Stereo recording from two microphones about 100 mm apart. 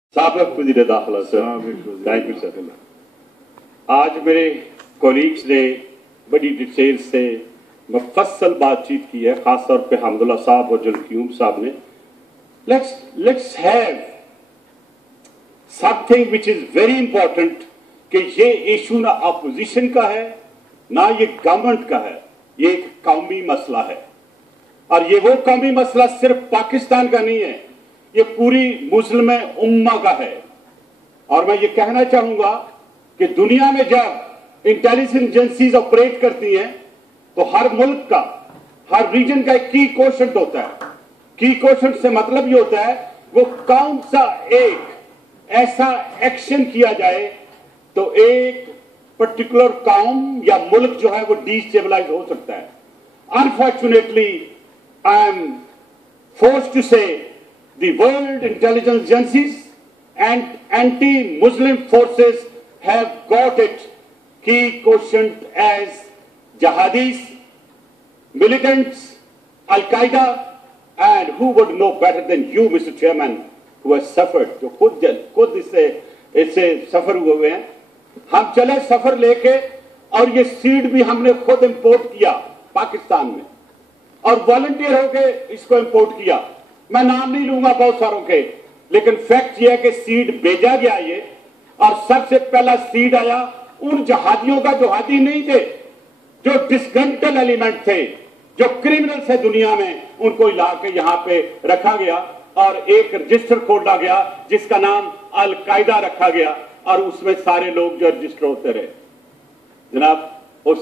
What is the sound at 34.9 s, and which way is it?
A man's voice, 5° right (ahead or behind).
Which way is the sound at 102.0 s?
15° right (ahead or behind).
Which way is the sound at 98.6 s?
15° right (ahead or behind).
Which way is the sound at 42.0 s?
10° right (ahead or behind).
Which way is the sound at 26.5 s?
5° right (ahead or behind).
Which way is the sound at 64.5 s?
10° right (ahead or behind).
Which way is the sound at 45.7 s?
10° right (ahead or behind).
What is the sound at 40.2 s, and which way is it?
A man's voice, 15° right (ahead or behind).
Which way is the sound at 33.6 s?
5° right (ahead or behind).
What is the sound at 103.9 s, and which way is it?
A man's voice, 5° left (ahead or behind).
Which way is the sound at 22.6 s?
10° right (ahead or behind).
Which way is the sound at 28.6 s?
10° right (ahead or behind).